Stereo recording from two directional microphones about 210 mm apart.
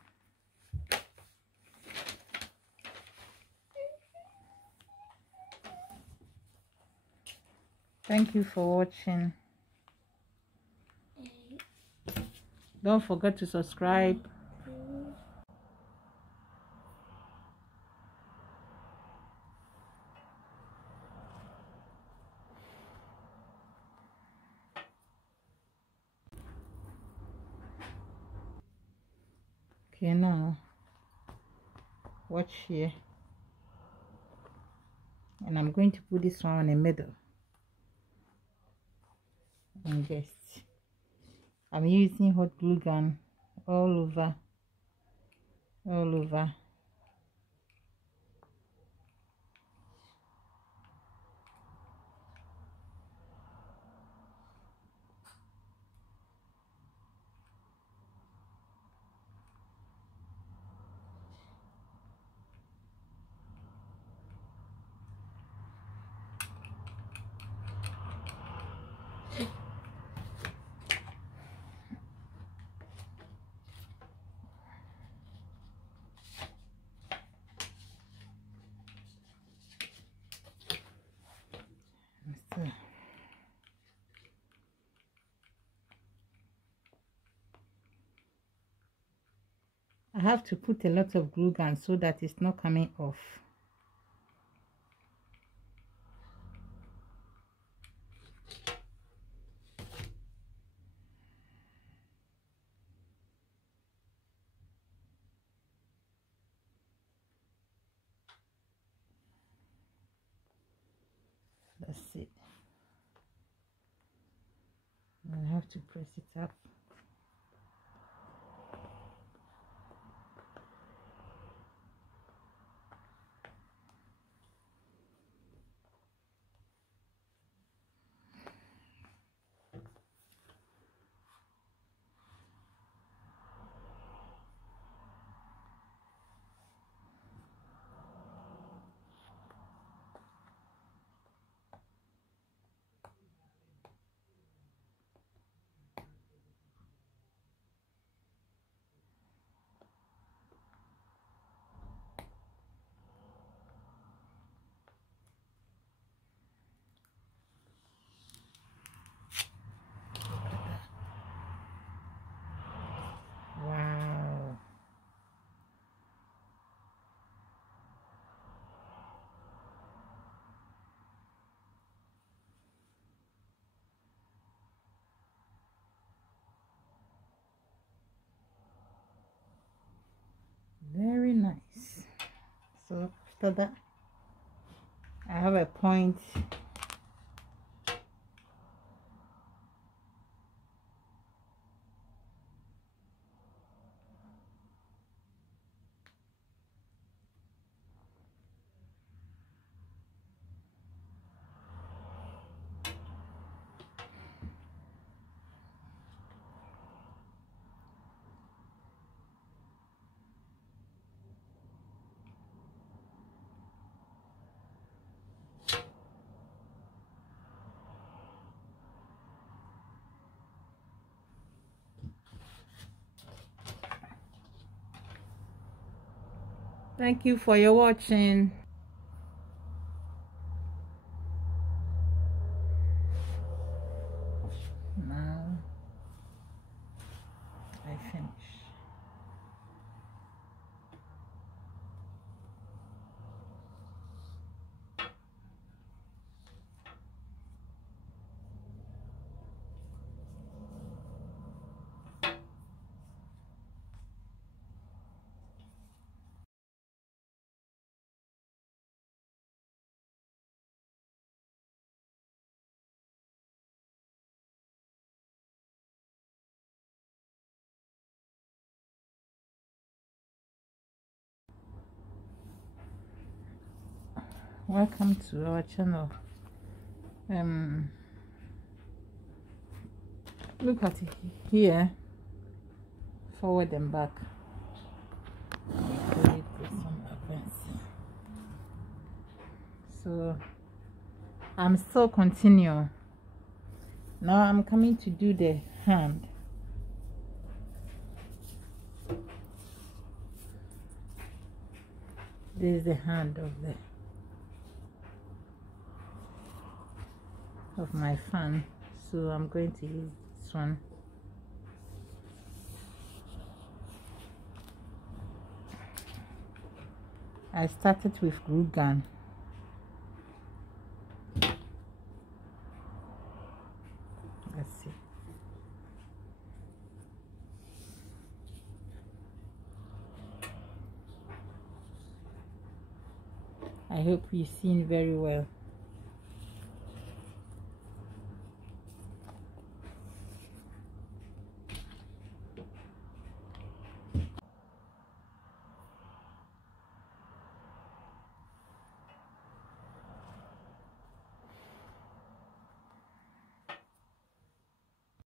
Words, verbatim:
Thank you for watching. Don't forget to subscribe. Okay, now watch here, and I'm going to put this one in the middle. And guess I'm using hot glue gun all over, all over. I have to put a lot of glue gun so that it's not coming off. That's it. I have to press it up. Very nice. So after that, I have a point Thank you for your watching. Now I finish. Welcome to our channel. Um look at it here, forward and back. So I'm still continuing. Now I'm coming to do the hand. This is the hand of the of my fan, so I'm going to use this one. I started with glue gun. Let's see. I hope you've seen very well.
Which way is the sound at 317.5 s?
20° right (ahead or behind).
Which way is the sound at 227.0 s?
50° right (ahead or behind).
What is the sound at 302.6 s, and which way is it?
Speech, 15° right (ahead or behind).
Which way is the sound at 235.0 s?
45° right (ahead or behind).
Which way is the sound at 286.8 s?
20° right (ahead or behind).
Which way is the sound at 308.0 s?
15° right (ahead or behind).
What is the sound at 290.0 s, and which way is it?
Speech, 15° right (ahead or behind).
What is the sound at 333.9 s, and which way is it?
Speech, 25° right (ahead or behind).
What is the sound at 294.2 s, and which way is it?
Speech, 20° right (ahead or behind).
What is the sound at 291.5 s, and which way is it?
A woman's voice, 15° right (ahead or behind).